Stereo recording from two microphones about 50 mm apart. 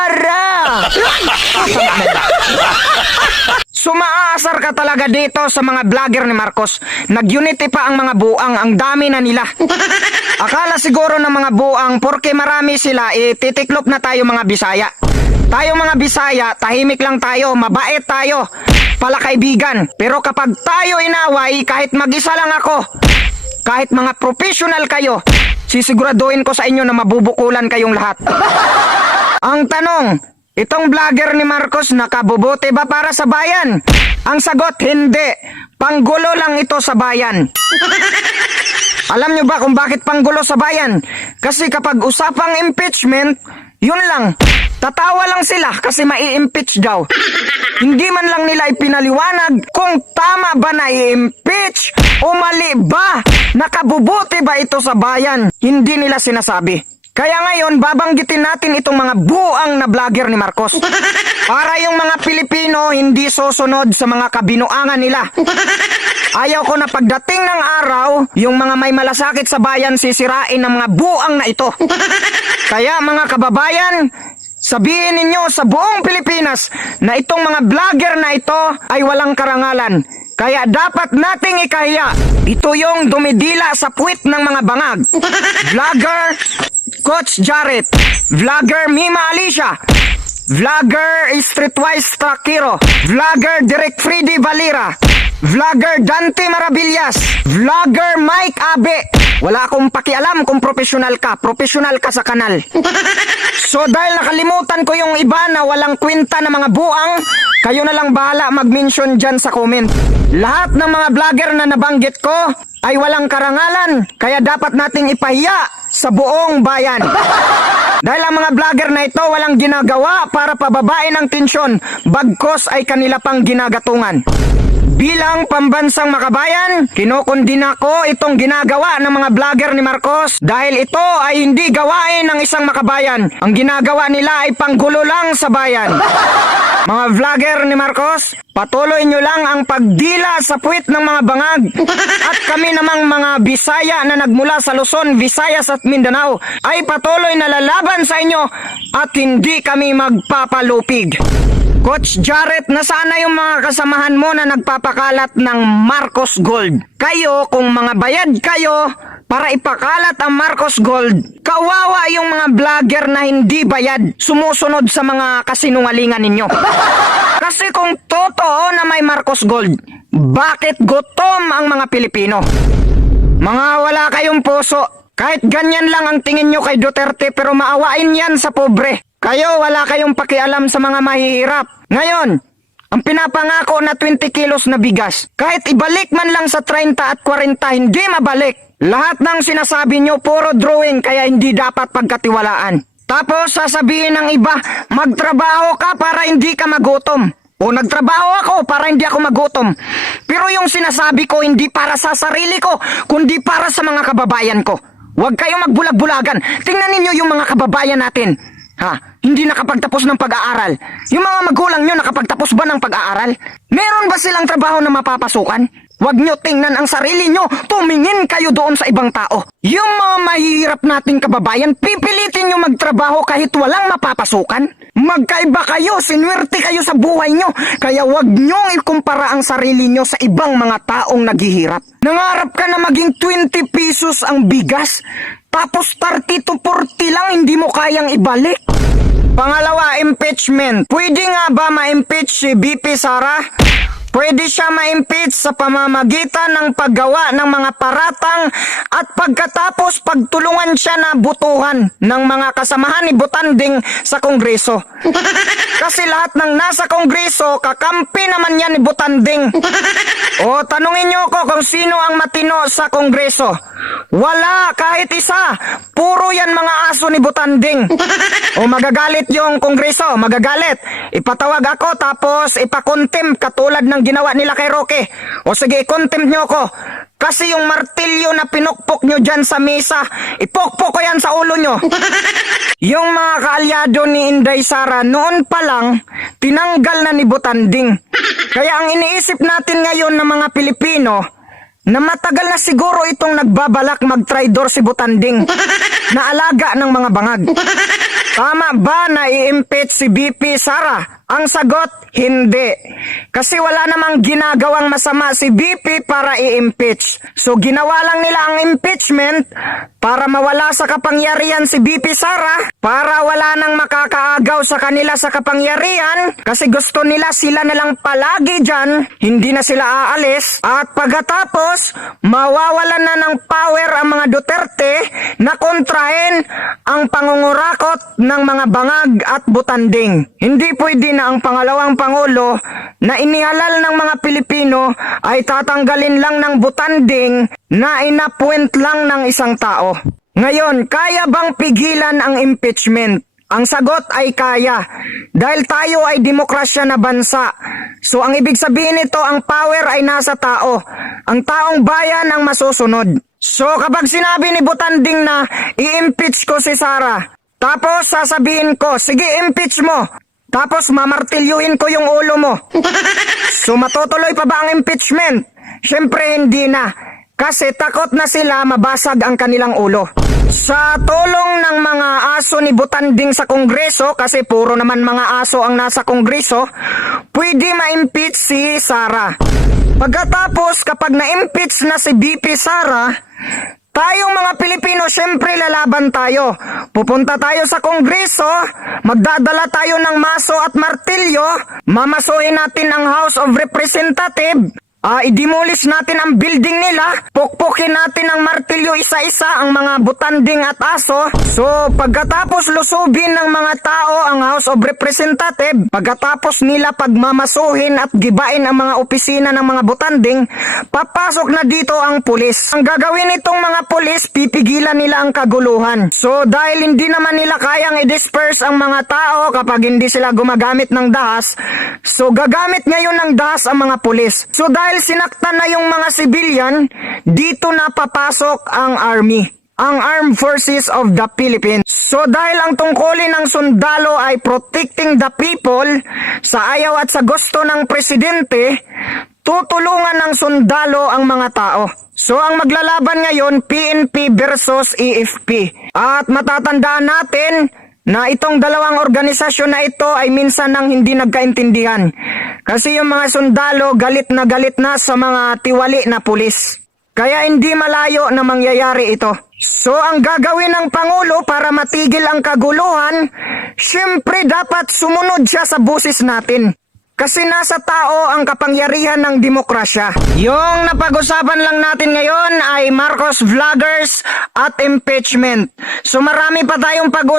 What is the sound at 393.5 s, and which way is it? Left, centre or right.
Speech, left.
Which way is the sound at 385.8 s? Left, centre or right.
Left.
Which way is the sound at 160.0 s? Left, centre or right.
Centre.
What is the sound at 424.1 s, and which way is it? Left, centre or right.
A man's voice, left.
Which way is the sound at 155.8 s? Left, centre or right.
Centre.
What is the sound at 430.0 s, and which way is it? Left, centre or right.
A woman's voice, left.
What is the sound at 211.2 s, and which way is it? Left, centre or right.
A man's voice, left.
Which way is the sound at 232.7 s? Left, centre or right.
Left.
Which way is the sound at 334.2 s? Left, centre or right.
Left.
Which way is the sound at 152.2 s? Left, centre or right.
Centre.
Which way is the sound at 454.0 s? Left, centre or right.
Left.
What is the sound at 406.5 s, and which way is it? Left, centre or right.
A man's voice, left.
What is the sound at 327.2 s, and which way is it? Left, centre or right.
Speech, left.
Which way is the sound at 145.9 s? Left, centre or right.
Centre.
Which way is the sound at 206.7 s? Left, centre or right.
Left.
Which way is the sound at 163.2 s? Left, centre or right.
Left.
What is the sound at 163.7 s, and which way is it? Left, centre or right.
A man's voice, centre.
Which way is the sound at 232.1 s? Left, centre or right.
Left.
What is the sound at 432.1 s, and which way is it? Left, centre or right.
A woman's voice, left.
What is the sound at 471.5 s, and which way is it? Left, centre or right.
Speech, left.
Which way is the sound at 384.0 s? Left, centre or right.
Left.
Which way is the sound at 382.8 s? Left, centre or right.
Left.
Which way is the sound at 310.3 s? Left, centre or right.
Left.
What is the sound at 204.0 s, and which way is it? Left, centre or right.
Speech, centre.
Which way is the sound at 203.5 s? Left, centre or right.
Left.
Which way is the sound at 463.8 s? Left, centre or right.
Left.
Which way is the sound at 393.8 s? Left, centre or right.
Left.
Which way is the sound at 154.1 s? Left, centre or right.
Left.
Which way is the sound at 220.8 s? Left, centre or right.
Left.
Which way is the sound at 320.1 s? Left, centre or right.
Left.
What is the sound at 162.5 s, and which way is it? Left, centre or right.
A man's voice, centre.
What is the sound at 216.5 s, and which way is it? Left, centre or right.
Speech, left.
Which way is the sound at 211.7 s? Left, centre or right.
Left.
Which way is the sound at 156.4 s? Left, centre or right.
Left.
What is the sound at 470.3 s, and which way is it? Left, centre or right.
A man's voice, left.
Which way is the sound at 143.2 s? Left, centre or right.
Left.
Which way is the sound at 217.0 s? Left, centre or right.
Left.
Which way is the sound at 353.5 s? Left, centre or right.
Left.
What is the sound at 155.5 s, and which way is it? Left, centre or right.
Speech, left.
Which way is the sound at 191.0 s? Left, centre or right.
Left.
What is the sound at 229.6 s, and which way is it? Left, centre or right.
A woman's voice, left.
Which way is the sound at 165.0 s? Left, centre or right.
Left.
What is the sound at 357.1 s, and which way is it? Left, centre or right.
Speech, left.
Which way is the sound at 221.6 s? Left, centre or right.
Left.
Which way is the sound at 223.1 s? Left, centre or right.
Left.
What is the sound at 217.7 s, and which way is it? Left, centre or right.
Speech, left.